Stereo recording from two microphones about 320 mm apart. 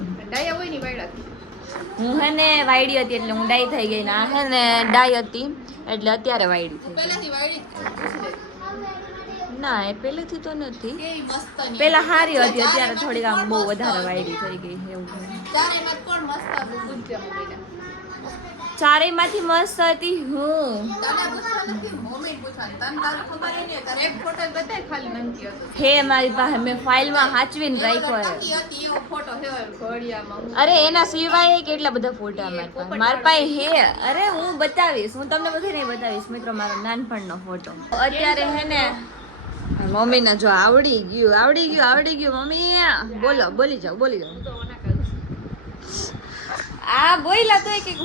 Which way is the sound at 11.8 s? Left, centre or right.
Centre.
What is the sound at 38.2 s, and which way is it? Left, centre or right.
A woman's voice, centre.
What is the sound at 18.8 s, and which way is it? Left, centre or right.
A woman's voice, centre.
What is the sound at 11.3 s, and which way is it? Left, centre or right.
A woman's voice, centre.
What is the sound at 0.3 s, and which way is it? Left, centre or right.
A woman's voice, centre.